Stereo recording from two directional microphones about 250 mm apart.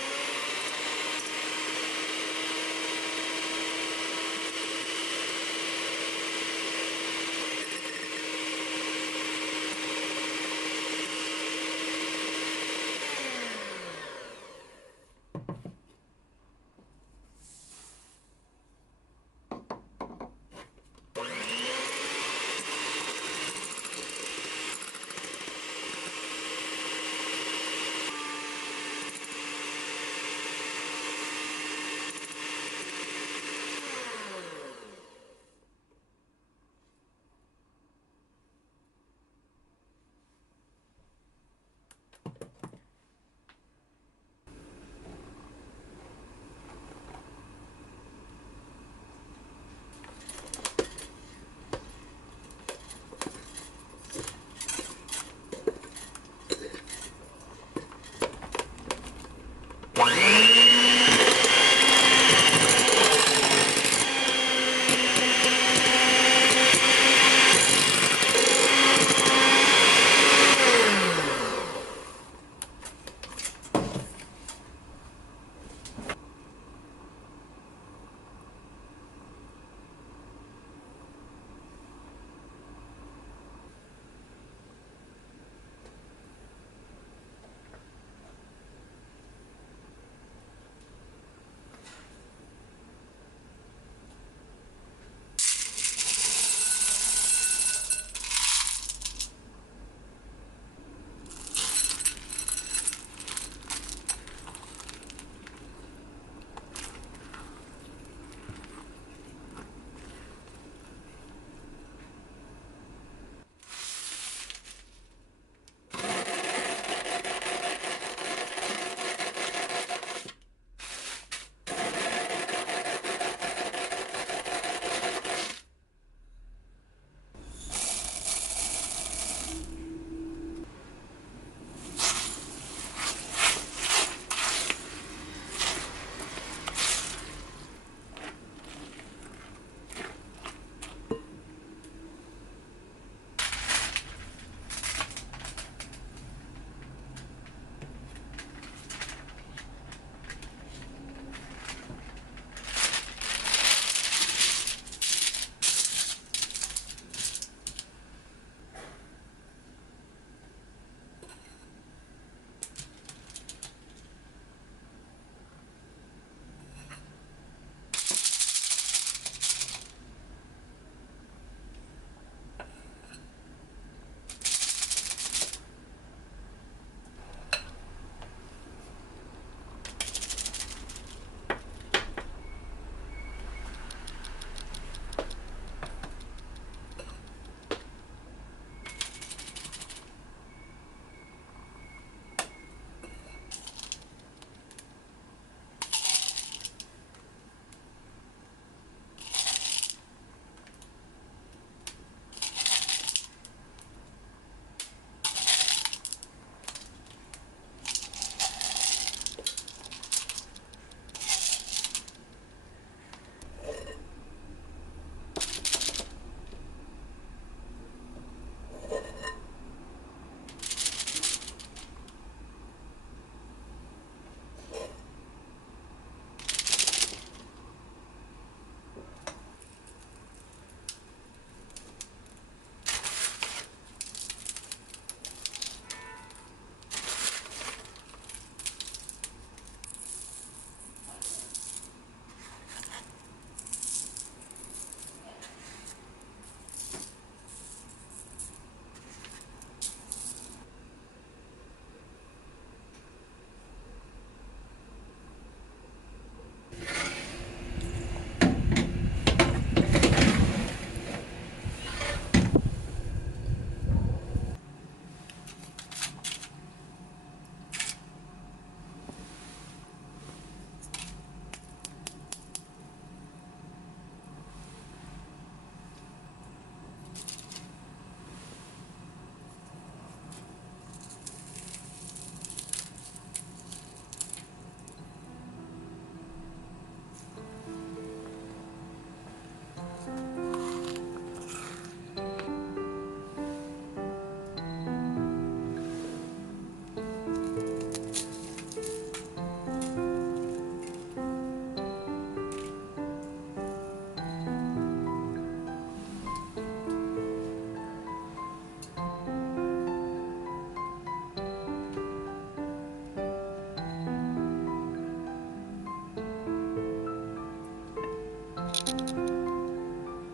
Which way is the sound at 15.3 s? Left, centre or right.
Centre.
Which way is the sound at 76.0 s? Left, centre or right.
Centre.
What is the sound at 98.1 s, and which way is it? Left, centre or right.
Coin, centre.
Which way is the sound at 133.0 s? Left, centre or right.
Centre.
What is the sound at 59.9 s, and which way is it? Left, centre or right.
Vacuum cleaner, centre.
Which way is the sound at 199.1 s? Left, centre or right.
Centre.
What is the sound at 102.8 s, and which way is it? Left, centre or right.
Keys jangling, centre.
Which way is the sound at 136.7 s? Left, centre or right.
Centre.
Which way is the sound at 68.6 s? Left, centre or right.
Centre.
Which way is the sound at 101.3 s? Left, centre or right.
Centre.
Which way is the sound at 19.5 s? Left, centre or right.
Centre.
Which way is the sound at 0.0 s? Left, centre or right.
Centre.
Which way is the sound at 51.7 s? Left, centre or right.
Centre.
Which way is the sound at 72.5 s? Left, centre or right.
Centre.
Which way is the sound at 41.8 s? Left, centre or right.
Centre.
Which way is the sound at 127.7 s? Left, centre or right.
Centre.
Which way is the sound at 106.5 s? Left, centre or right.
Centre.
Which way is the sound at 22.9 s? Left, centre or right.
Centre.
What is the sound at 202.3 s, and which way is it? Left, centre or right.
Crushing, centre.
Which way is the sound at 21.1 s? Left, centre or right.
Centre.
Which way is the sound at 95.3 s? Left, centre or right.
Centre.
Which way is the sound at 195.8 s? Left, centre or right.
Centre.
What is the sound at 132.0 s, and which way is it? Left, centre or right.
Snake, centre.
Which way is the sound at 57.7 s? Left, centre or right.
Centre.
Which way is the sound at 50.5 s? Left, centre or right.
Centre.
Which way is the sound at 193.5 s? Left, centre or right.
Centre.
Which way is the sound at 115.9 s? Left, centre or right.
Centre.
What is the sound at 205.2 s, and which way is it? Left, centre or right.
Coin, centre.